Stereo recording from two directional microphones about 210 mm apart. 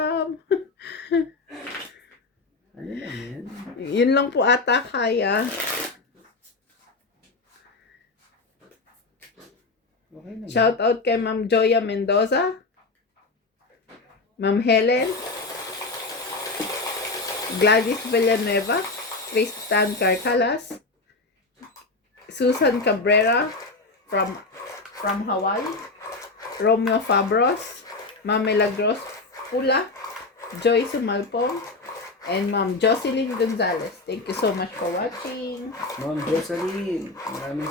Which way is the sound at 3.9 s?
55° left (ahead or behind).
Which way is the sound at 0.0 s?
50° left (ahead or behind).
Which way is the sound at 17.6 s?
50° left (ahead or behind).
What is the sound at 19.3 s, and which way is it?
Speech, 50° left (ahead or behind).